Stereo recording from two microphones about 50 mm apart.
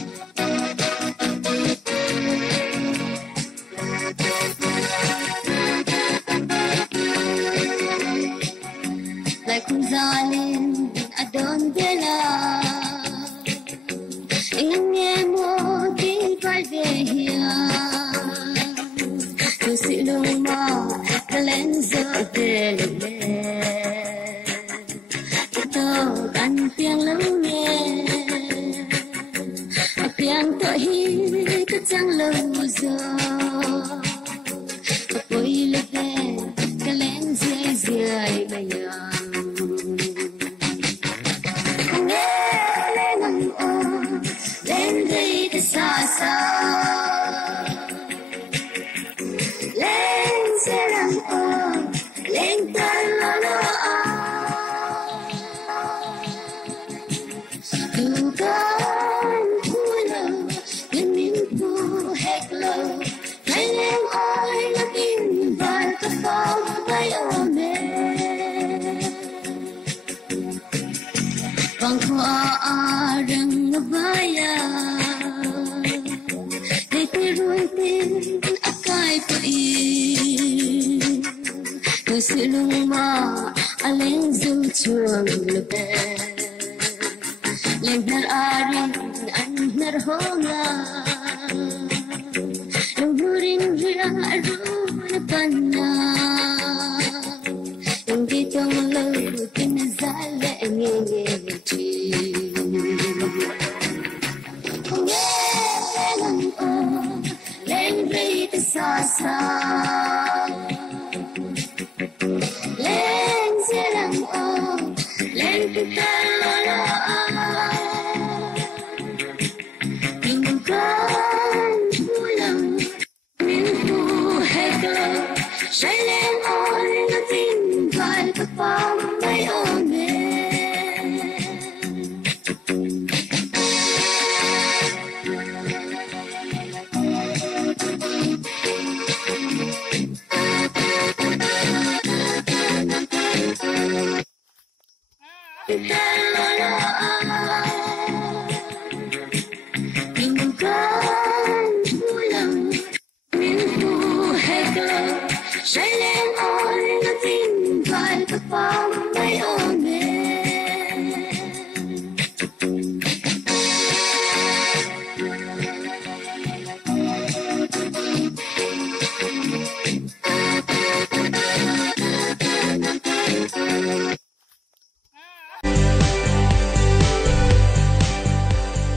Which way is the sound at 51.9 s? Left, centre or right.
Right.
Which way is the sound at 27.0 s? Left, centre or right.
Centre.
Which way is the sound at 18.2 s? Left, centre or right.
Centre.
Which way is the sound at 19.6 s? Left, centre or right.
Centre.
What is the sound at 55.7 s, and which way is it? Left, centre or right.
Music, centre.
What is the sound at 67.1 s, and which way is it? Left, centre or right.
Music, centre.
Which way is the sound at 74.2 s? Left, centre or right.
Right.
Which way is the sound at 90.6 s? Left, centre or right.
Centre.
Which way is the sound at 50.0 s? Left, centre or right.
Right.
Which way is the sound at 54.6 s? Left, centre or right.
Right.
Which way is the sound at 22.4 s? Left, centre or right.
Right.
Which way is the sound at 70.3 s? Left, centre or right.
Centre.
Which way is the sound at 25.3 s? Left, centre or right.
Right.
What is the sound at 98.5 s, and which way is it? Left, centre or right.
Music, centre.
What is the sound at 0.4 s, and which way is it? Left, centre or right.
Music, centre.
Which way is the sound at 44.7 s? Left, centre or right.
Centre.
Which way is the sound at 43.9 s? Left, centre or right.
Centre.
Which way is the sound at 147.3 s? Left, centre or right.
Centre.